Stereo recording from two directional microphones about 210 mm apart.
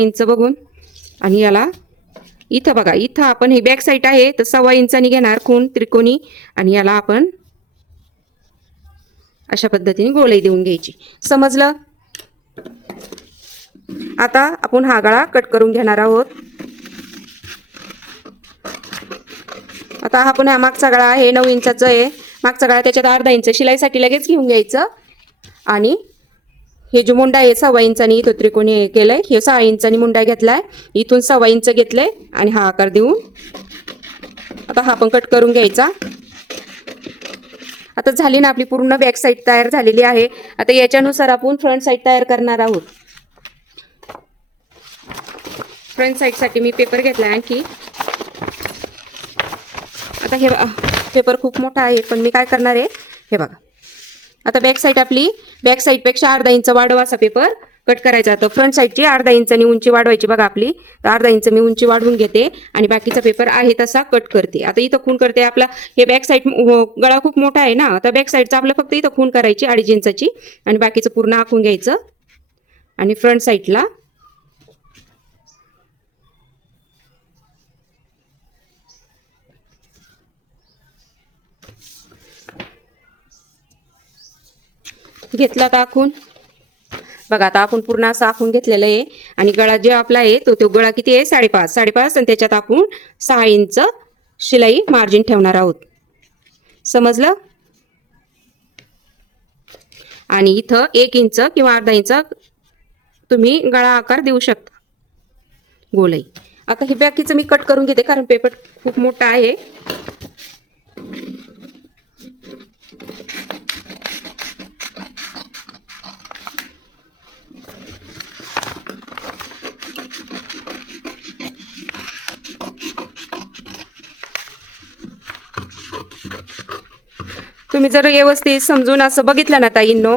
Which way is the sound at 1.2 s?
40° right (ahead or behind).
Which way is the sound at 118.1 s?
20° left (ahead or behind).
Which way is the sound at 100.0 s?
40° right (ahead or behind).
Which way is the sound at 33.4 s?
10° right (ahead or behind).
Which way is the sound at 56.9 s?
35° right (ahead or behind).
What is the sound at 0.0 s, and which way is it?
A woman's voice, 40° right (ahead or behind).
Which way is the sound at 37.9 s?
15° right (ahead or behind).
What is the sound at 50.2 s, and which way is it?
Speech, 35° right (ahead or behind).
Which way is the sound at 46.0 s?
50° right (ahead or behind).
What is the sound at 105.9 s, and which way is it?
A woman's voice, 50° right (ahead or behind).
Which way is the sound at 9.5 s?
50° right (ahead or behind).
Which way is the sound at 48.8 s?
35° right (ahead or behind).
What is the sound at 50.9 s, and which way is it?
Speech, 20° right (ahead or behind).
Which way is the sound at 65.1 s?
40° right (ahead or behind).